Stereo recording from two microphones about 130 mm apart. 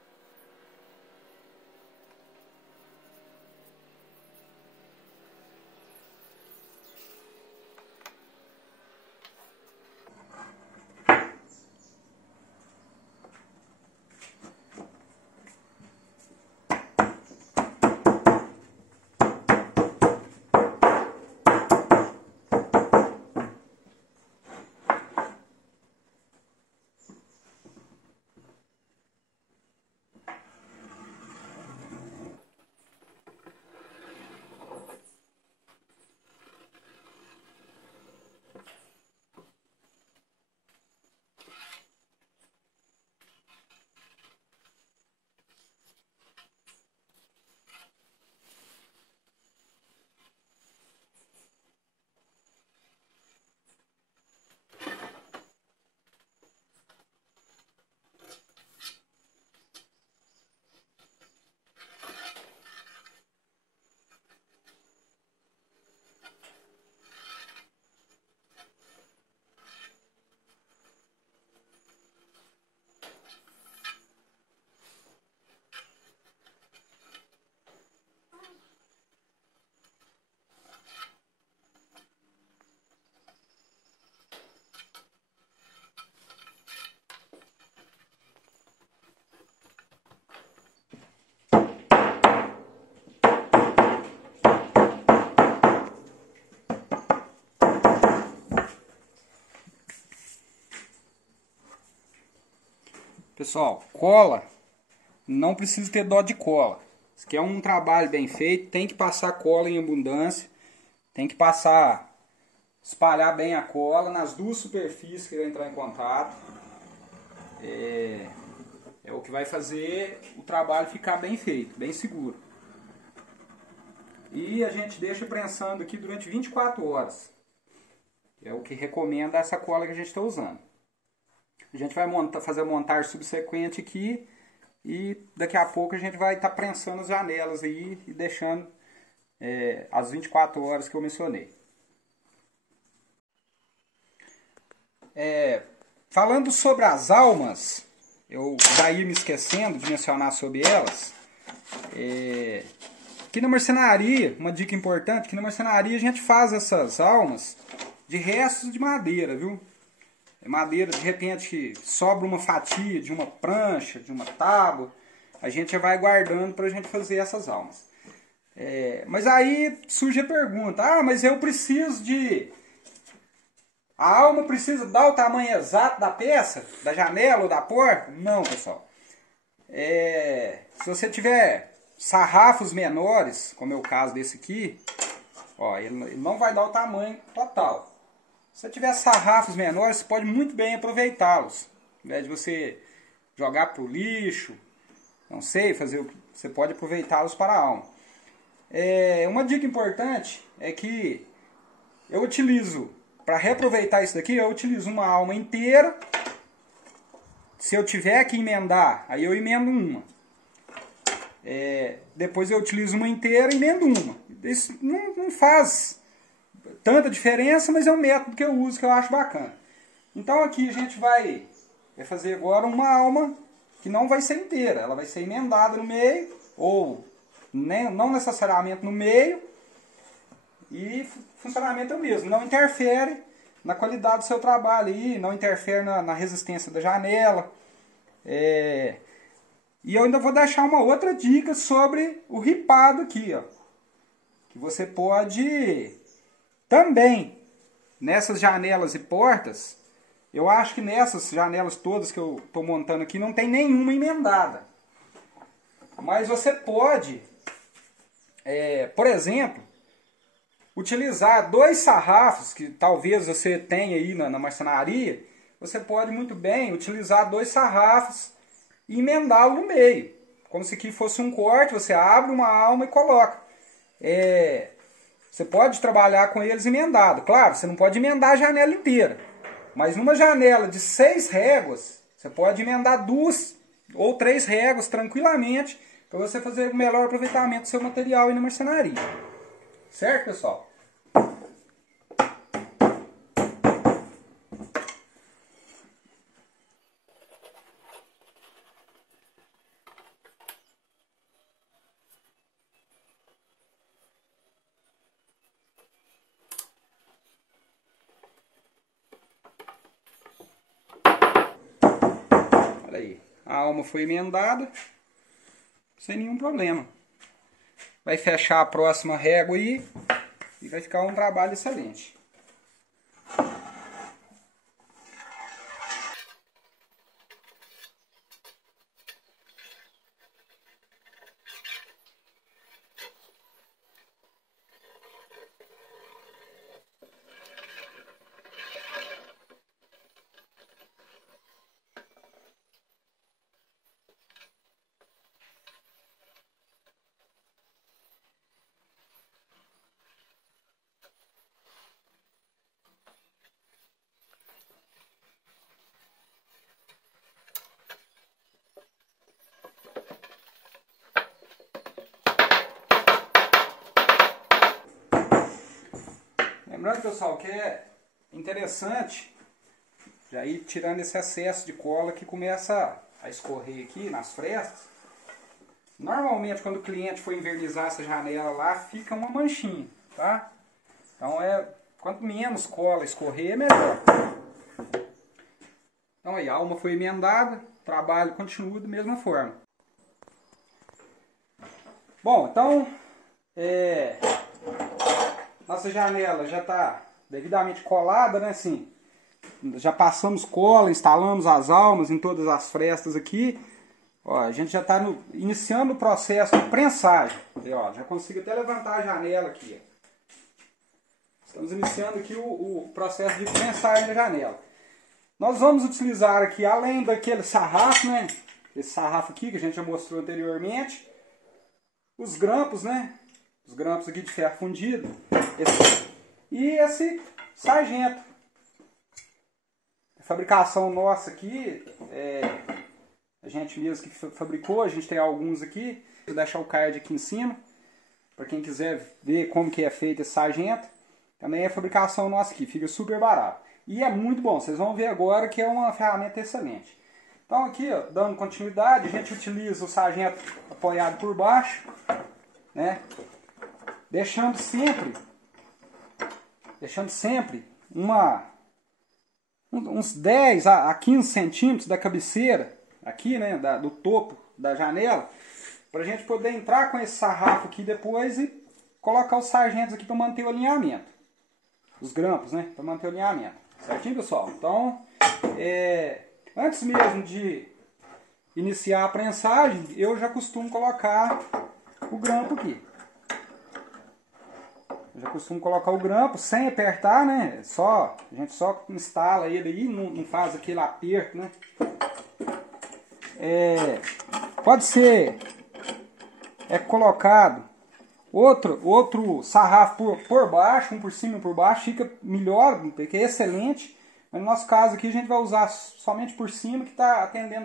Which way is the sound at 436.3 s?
35° right (ahead or behind).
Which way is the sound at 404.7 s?
70° right (ahead or behind).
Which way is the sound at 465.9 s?
50° right (ahead or behind).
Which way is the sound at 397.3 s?
25° right (ahead or behind).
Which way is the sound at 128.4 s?
90° left.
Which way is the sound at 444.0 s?
30° right (ahead or behind).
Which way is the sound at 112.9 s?
90° left.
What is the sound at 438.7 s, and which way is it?
Speech, 35° right (ahead or behind).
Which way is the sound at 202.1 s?
90° left.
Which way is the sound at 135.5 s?
90° left.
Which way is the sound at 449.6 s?
25° right (ahead or behind).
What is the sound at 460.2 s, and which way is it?
Speech, 45° right (ahead or behind).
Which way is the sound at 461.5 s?
50° right (ahead or behind).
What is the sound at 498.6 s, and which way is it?
Speech, 45° right (ahead or behind).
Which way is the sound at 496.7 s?
20° right (ahead or behind).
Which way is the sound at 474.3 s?
55° right (ahead or behind).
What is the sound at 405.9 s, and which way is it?
Speech, 40° right (ahead or behind).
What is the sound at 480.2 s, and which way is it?
Speech, 40° right (ahead or behind).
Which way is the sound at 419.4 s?
35° right (ahead or behind).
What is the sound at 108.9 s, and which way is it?
Speech, 40° left (ahead or behind).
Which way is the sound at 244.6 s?
90° left.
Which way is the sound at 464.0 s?
90° right.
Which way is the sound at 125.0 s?
30° left (ahead or behind).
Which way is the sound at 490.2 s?
55° right (ahead or behind).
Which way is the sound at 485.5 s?
20° right (ahead or behind).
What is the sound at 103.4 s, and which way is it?
Speech, 45° left (ahead or behind).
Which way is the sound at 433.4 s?
15° right (ahead or behind).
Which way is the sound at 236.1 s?
75° left (ahead or behind).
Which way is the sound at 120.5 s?
40° left (ahead or behind).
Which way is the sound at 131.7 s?
90° left.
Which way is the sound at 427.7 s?
20° right (ahead or behind).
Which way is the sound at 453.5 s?
35° left (ahead or behind).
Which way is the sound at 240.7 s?
90° left.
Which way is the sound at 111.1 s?
90° left.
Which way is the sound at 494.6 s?
35° right (ahead or behind).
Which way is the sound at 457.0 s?
40° right (ahead or behind).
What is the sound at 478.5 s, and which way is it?
Speech, 55° right (ahead or behind).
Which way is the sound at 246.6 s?
90° left.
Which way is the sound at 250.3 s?
90° left.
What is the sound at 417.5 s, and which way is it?
Dishes, 55° right (ahead or behind).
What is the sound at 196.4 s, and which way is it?
Speech, 90° left.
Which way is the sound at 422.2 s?
35° right (ahead or behind).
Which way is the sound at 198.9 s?
90° left.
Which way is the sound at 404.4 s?
55° right (ahead or behind).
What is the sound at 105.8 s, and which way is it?
Speech, 85° left.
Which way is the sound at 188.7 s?
90° left.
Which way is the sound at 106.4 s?
85° left.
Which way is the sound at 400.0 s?
60° right (ahead or behind).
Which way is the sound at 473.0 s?
20° right (ahead or behind).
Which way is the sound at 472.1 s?
40° right (ahead or behind).